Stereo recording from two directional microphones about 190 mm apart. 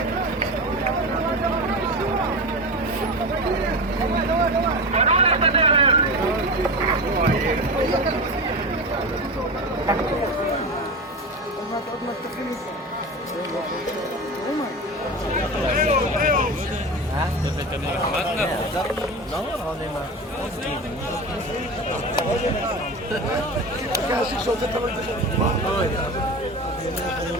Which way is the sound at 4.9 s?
35° right (ahead or behind).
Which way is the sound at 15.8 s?
45° right (ahead or behind).